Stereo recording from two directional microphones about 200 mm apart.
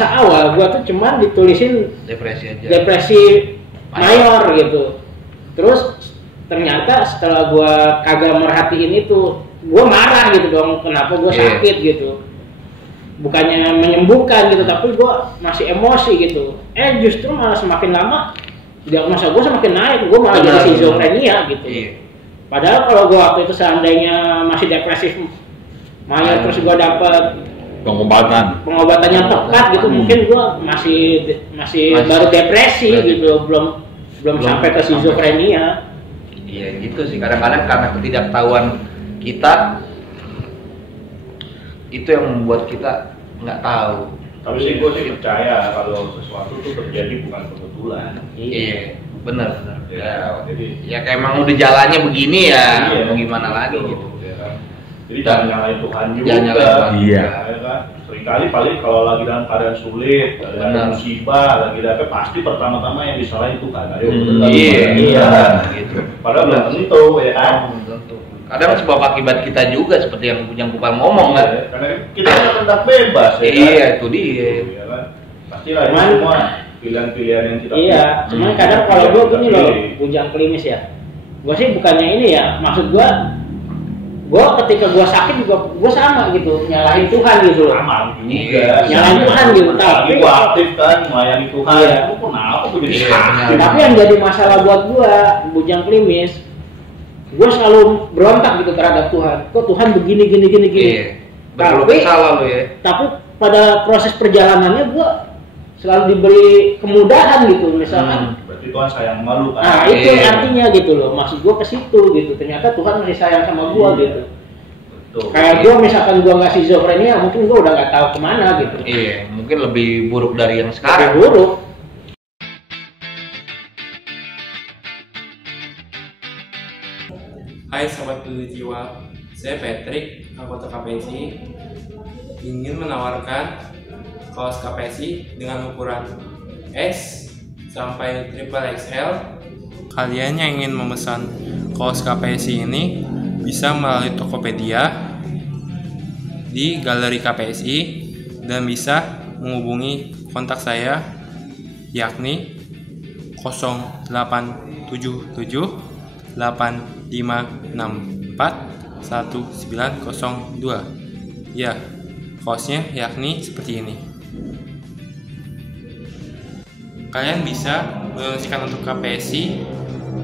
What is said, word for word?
Awal gua tuh cuman ditulisin depresi aja. Depresi mayor gitu. Terus ternyata setelah gua kagak merhatiin itu, gua marah gitu dong, kenapa gua yeah. sakit gitu. Bukannya menyembuhkan gitu, tapi gua masih emosi gitu. Eh justru malah semakin lama diagnosa gua semakin naik, gua malah jadi schizofrenia gitu. Yeah. Padahal kalau gua waktu itu seandainya masih depresif mayor, terus gua dapat pengobatan pengobatan yang tepat gitu, hmm. mungkin gua masih masih, masih baru depresi masih. gitu, belum belum, belum sampai ke schizofrenia. Iya gitu sih, kadang-kadang karena ketidaktahuan kita itu yang membuat kita nggak tahu. Tapi sih gua sih percaya kalau sesuatu itu terjadi bukan kebetulan. Iya, benar benar. Ya, jadi ya kayak emang udah jalannya begini ya, iya, mau gimana lagi gitu. Jadi jangan nyalain Tuhan juga. Jangan nyalain iya. Ya kan? Seringkali paling kalau lagi dalam keadaan sulit, ada musibah, lagi ada pasti pertama-tama yang disalahin Tuhan. Ayo, hmm, iya, iya, gitu. Padahal belum tentu ya kan. Kadang sebab akibat kita juga seperti yang punya Bupal ngomong kan. Ya, karena kita kan tetap bebas ya. Iya, kan? Itu dia. Ya kan? Pastilah cuman, semua pilihan-pilihan yang kita. Iya, punya. Cuman hmm. kadang kalau gue gini loh, bujang klinis ya. Gue sih bukannya ini ya, maksud gue gue ketika gue sakit juga gue sama gitu, nyalahin Tuhan gitu. Sama juga. Nyalahin Tuhan gitu. Tapi gue aktif kan, melayani Tuhan. Iya. Gue kenapa gue jadi sakit? Tapi yang jadi masalah buat gue, bujang klimis, gue selalu berontak gitu terhadap Tuhan. Kok Tuhan begini gini gini gini. Iya. Tapi salah lo ya. Tapi pada proses perjalanannya gue selalu diberi kemudahan gitu, misalkan. Hmm. Berarti Tuhan sayang sama lu kan? Nah itu yeah. artinya gitu loh, maksud gue ke situ gitu. Ternyata Tuhan masih sayang sama gue yeah. gitu. Betul. Kayak gue misalkan gue nggak schizofrenia, mungkin gue udah nggak tahu kemana gitu. Iya, yeah. mungkin lebih buruk dari yang sekarang. Lebih buruk. Hai Sobat Peduli Jiwa, saya Patrick, anggota K P S I, ingin menawarkan kaos K P S I dengan ukuran S sampai triple X L. Kalian yang ingin memesan kaos K P S I ini bisa melalui Tokopedia di Galeri K P S I dan bisa menghubungi kontak saya yakni nol delapan tujuh tujuh delapan lima enam empat satu sembilan nol dua. Ya, kaosnya yakni seperti ini. Kalian bisa mendonasikan untuk K P S I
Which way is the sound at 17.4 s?
40° left (ahead or behind).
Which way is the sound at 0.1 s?
40° left (ahead or behind).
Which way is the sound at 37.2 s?
Centre (ahead or behind).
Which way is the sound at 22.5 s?
40° left (ahead or behind).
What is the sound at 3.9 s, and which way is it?
A man's voice, centre (ahead or behind).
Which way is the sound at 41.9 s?
Centre (ahead or behind).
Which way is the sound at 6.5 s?
45° left (ahead or behind).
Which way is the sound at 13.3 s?
45° left (ahead or behind).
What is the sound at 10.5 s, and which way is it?
Speech, 45° left (ahead or behind).